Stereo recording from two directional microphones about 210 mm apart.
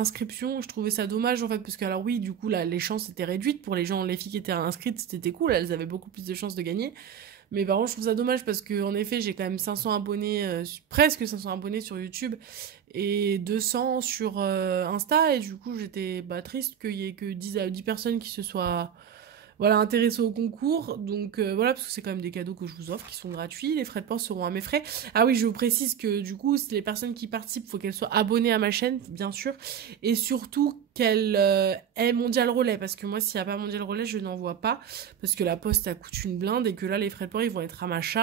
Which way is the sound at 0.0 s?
45° right (ahead or behind).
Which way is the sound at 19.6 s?
50° right (ahead or behind).